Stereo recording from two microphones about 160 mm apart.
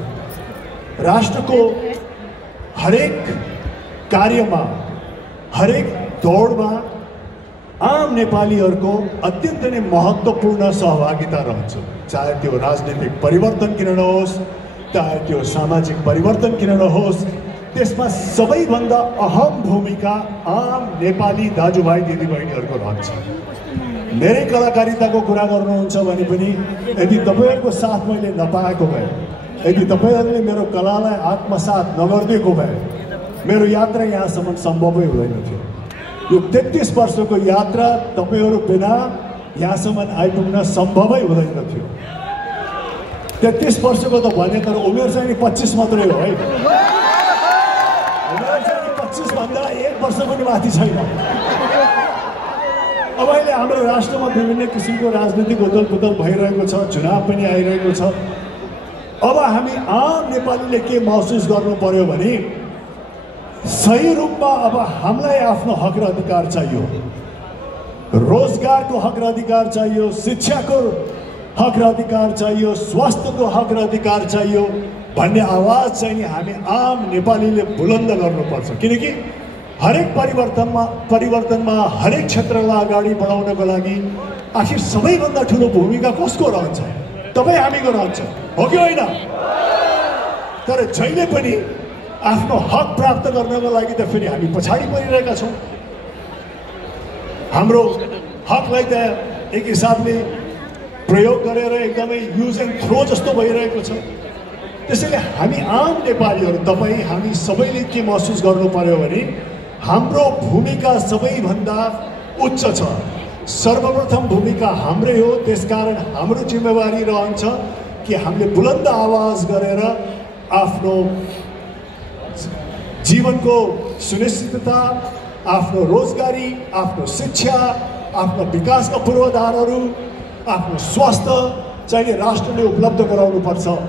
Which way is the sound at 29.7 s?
15° left (ahead or behind).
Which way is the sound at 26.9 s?
65° left (ahead or behind).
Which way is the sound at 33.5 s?
15° left (ahead or behind).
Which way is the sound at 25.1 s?
20° left (ahead or behind).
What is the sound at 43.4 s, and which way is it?
A man's voice, 10° left (ahead or behind).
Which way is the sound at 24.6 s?
Centre (ahead or behind).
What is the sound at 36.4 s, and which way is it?
A man's voice, 15° left (ahead or behind).